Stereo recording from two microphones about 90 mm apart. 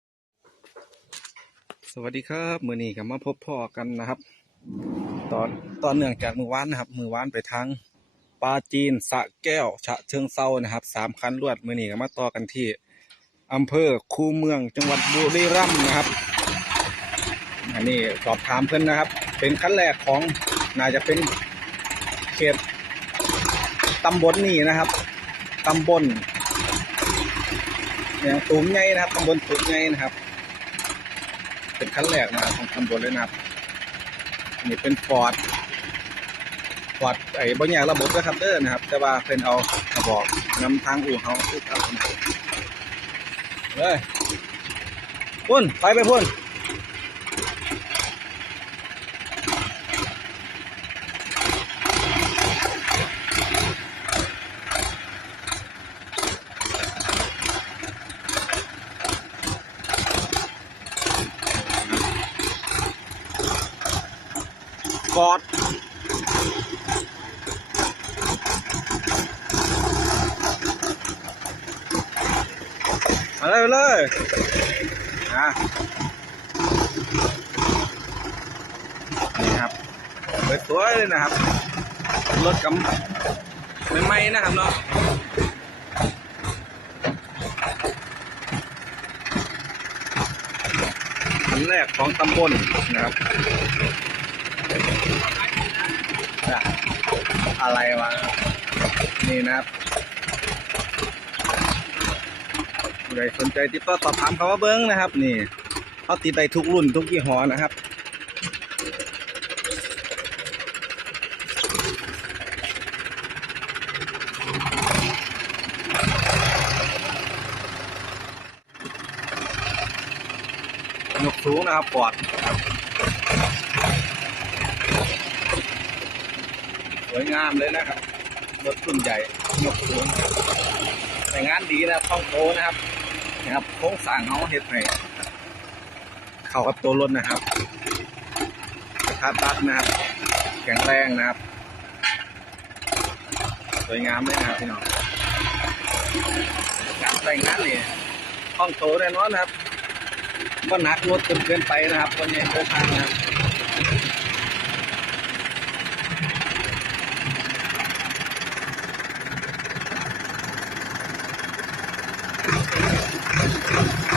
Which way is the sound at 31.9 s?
5° left (ahead or behind).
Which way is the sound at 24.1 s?
20° left (ahead or behind).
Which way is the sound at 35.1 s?
25° left (ahead or behind).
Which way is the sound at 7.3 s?
30° left (ahead or behind).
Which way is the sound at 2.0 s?
Centre (ahead or behind).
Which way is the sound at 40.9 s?
35° left (ahead or behind).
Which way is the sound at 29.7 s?
5° left (ahead or behind).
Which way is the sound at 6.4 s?
30° left (ahead or behind).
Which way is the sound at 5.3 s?
30° left (ahead or behind).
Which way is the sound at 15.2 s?
10° left (ahead or behind).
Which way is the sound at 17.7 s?
15° left (ahead or behind).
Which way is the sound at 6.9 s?
55° left (ahead or behind).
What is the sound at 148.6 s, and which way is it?
Speech, 5° left (ahead or behind).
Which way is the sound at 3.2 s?
15° left (ahead or behind).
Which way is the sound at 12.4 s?
5° left (ahead or behind).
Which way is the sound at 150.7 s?
45° left (ahead or behind).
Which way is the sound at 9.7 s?
15° right (ahead or behind).